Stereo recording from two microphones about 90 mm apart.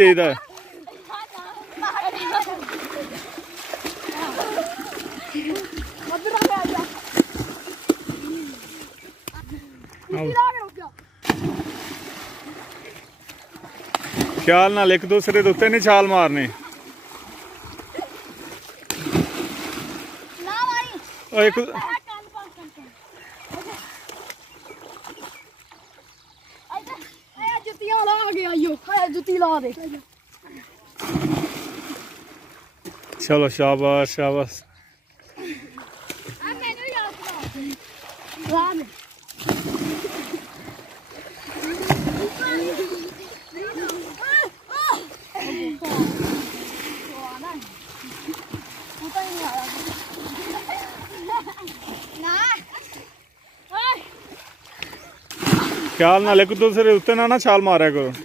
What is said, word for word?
इधर ख्याल नाल एक दूसरे दे उत्ते नहीं छाल मारनी। एक जुतियां ला गया यो जुती ला दे। चलो शाबाश शाबाश। ख्याल नाल एक दूसरे उत्ते ना ना छाल मारा करो।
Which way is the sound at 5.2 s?
Centre (ahead or behind).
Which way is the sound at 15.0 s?
20° right (ahead or behind).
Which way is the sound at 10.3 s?
35° right (ahead or behind).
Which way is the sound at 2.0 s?
5° left (ahead or behind).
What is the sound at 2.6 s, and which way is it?
Pigeon, 5° right (ahead or behind).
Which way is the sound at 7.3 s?
45° left (ahead or behind).